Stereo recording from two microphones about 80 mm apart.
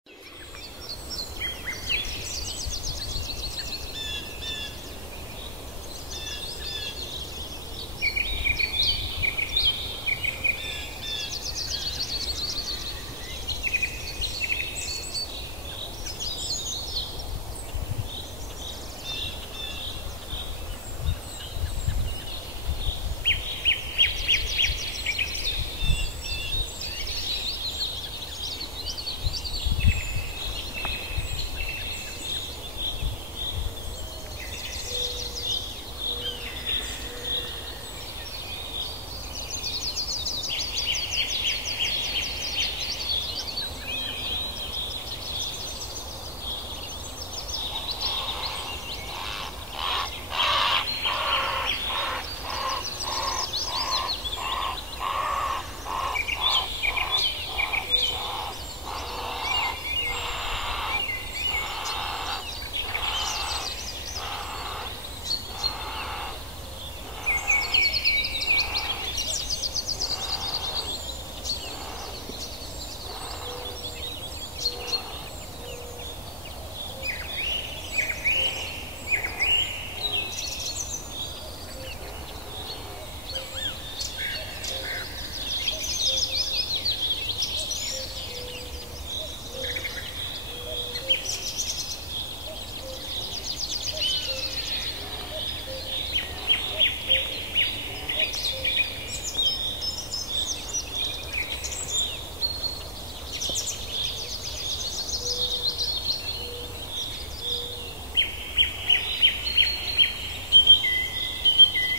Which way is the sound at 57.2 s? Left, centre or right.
Left.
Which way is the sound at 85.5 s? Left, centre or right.
Left.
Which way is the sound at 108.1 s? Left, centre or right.
Left.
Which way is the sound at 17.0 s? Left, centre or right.
Centre.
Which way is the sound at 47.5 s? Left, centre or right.
Centre.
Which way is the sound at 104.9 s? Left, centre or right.
Left.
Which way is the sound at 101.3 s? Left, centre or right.
Left.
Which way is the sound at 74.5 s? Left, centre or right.
Left.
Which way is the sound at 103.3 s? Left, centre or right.
Left.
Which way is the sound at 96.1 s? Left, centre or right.
Left.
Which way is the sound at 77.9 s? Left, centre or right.
Left.